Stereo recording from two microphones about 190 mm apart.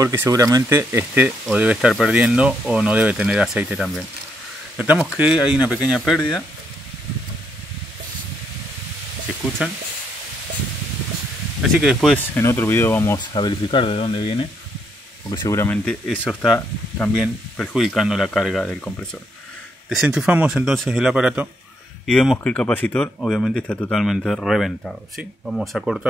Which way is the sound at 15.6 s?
5° left (ahead or behind).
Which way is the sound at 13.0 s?
20° left (ahead or behind).